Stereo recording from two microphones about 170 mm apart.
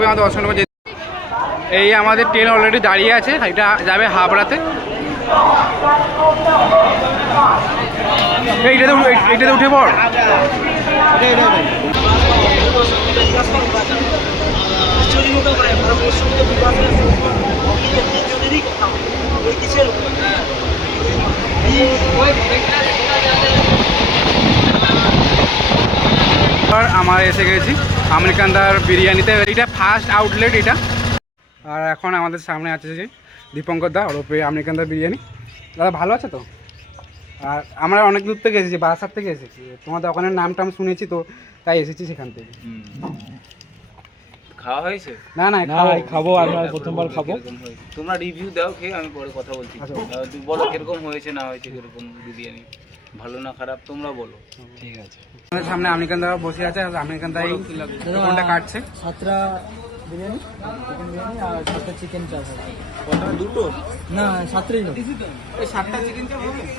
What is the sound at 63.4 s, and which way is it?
A man's voice, centre (ahead or behind).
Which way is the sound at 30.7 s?
25° left (ahead or behind).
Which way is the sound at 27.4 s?
5° right (ahead or behind).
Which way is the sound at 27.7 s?
20° left (ahead or behind).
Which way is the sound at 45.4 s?
20° left (ahead or behind).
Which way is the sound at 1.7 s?
5° right (ahead or behind).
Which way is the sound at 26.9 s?
10° left (ahead or behind).